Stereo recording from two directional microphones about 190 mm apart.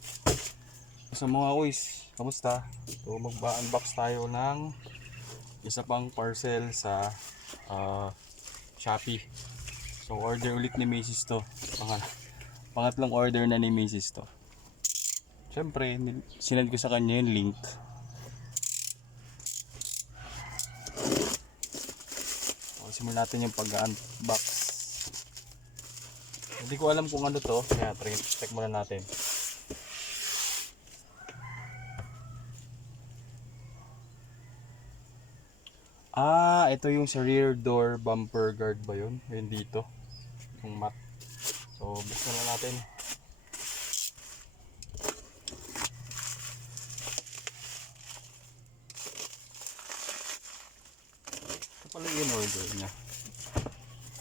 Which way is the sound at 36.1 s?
15° left (ahead or behind).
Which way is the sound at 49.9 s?
5° left (ahead or behind).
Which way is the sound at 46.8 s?
5° left (ahead or behind).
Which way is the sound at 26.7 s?
20° left (ahead or behind).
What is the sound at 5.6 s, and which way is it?
Speech, 25° left (ahead or behind).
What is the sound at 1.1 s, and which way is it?
Speech, 25° left (ahead or behind).